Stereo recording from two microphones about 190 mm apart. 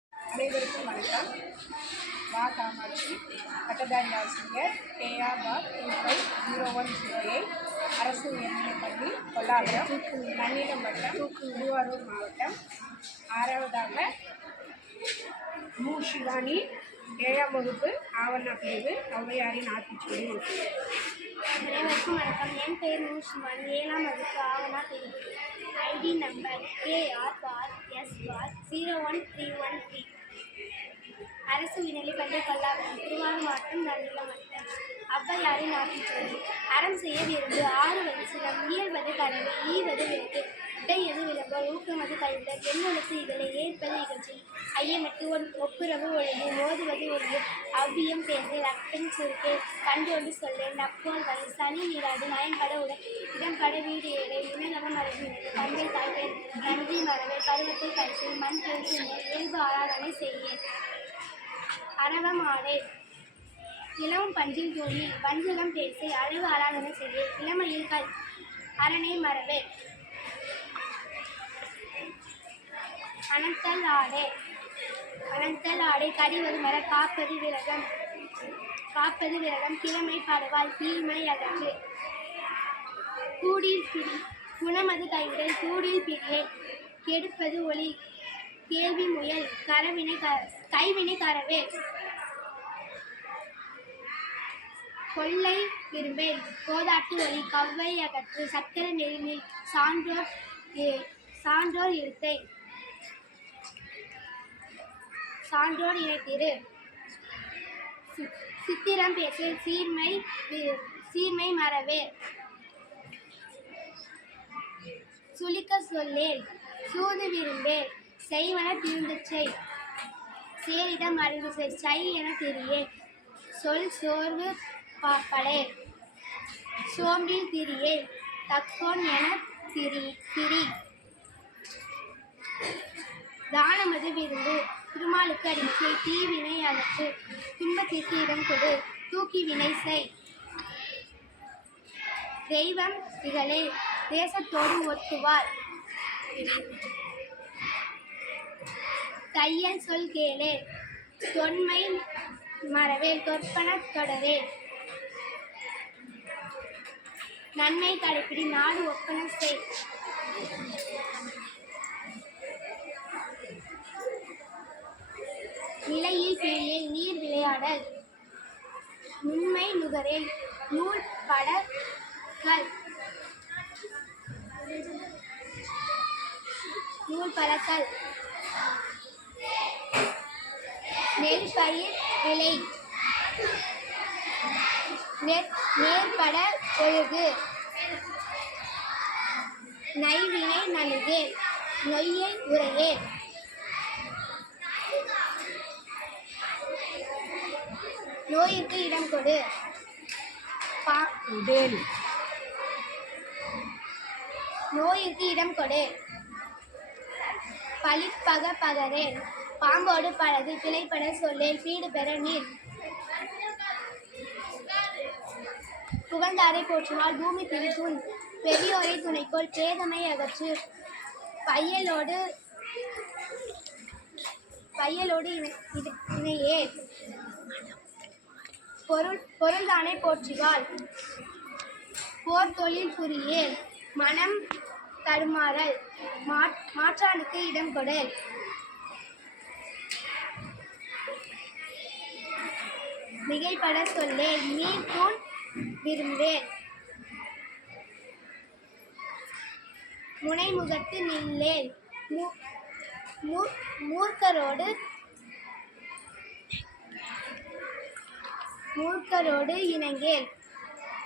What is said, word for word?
அனைவருக்கும் வணக்கம். வா காமாட்சி, பட்டதாரி ஆசிரியர், கேஆர் பார் two five zero one zero eight, அரசு உயர்நிலைப்பள்ளி கொல்லாபுரம், நன்னிலம் வட்டம், திருவாரூர் மாவட்டம். ஆறாவதாக மு சிவானி, ஏழாம் வகுப்பு ஆவணா பிரிவு, ஔவையாரின் ஆத்திச்சூடி. அனைவருக்கும் வணக்கம். என் பெயர் மு சிவானி, ஏழாம் வகுப்பு ஆவணா பிரிவு. ஐடி நம்பர் கேஆர் பார் எஸ் பார் zero one three one three, அரசு உயர்நிலைப்பள்ளி கொல்லாபுரம், திருவாரூர் மாவட்டம், நன்னிலம் வட்டம். ஔவையாரின் ஆத்திச்சூடி. அறம் செய்ய விரும்பு, ஆறுவது சினம், இயல்வது கல்வி, ஈவது விளக்கு, உடையது விளம்பல், ஊக்கமது கல்விடர், எண்ணெழுத்து இதழை, ஏற்பது நிகழ்ச்சி, ஐயமெட்டு ஒன் ஒப்புரவு ஒழுங்கு, மோதுவது ஒன்று, அவ்வியம் பேசல், அக்கன் சுருக்கே, கண்டோண்டு சொல்ல, நப்போல் வரை, சனி நீராடு, நயன்பட உடல், இடம்பட வீடு ஏழை, வினதவம் மரபினது, தந்தை தாய்ப்பை, நன்றி மரபை, பருவத்தை பரிசு, மண் பரிசு, இயல்பு ஆராதனை செய்ய. அறவம் ஆடை, இளவும் பஞ்சில் தூணி, வஞ்சலம் பேசி, அளவு ஆராதனை செய்ய. இளமையில் கல், அரணை மரபு, அனந்தல் ஆடை, அனந்தல் ஆடை, கடிவது மர, காப்பது விரதம், காப்பது விரதம், கிழமை பரவால், கீழ்மை அகற்று, கூடில் பிரி, குணமது கைவிடல், கூடில் பிரியை, கெடுப்பது ஒளி, கேள்வி முயல், கரவினை க கைவினை கரவே, கொள்ளை விரும்பேன், கோதாட்டு ஒளி, கவ்வை அகற்று, சக்கர நெருமில், சான்றோர் சான்றோர் இருத்தை, சான்றோர் இணைத்திரு, சித்திரம் பேசு, சீர்மை சீர்மை மறவே, சுளிக்க சொல்லேன், சூது விரும்பே, செய்வன திருந்து செய், சேரிடம் அறிவு செய், சை என திரியே, சொல் சோர்வு பாப்படே, சோம்பில் திரியே, தக்கோன் என திரி திரி, தானமது விருந்து, திருமாலுக்கு அடிமை, தீவினை அகற்று, துன்பத்திற்கு இடம் கொடு, தூக்கி வினை செய், தெய்வம் இகழே, தேசத்தோடு ஒத்துவார், தையல் சொல் கேளே, தொன்மை மறவே, தொற்பன தொடரே, நன்மை கடைப்பிடி, நாடு ஒப்பன செய், நிலையில் பேழில் நீர் விளையாடல், நுண்மை நுகரேல், நூல் படக்கல், நூல் பழக்கல், நெல் பயிர் விளை, நேர்பட ஒழுகு, நைவினை நலுகே, நொய்யை உரையே, நோயிற்கு இடம் கொடு, நோயிற்கு இடம் கொடு, பழிப்பக பகரேன், பாம்போடு பழகு, பிழைப்பட சொல்லேன், பீடு பெற நீர், புகழ்ந்தாரை போற்றினால் பூமி பிரித்துண், பெரியோரை துணைக்கோள், பேதமை அகற்று, பையலோடு பையலோடு இணையே, பொருள் பொருள்தானே போற்றிவாள், போர் தொழில் புரியே, மனம் தடுமாறல், மாற்றானுக்கு இடம் கொடல், மிகைப்பட சொல்லே, நீர் தூண் விரும்பேன், முனைமுகத்து நில்லேன், மூர்க்கரோடு மூர்க்கரோடு இணங்கேன்,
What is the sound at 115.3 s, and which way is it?
A woman's voice, 15° left (ahead or behind).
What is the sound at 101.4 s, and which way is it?
A woman's voice, 15° left (ahead or behind).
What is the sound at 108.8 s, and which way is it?
A woman's voice, 15° left (ahead or behind).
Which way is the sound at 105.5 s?
20° left (ahead or behind).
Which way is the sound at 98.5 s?
15° left (ahead or behind).